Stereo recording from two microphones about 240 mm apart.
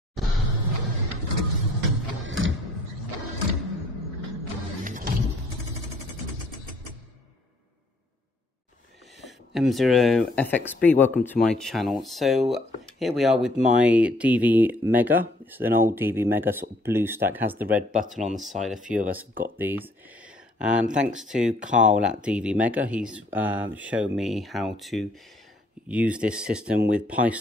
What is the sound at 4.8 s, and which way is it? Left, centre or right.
Vehicle, right.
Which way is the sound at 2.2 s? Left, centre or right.
Right.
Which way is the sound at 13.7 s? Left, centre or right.
Centre.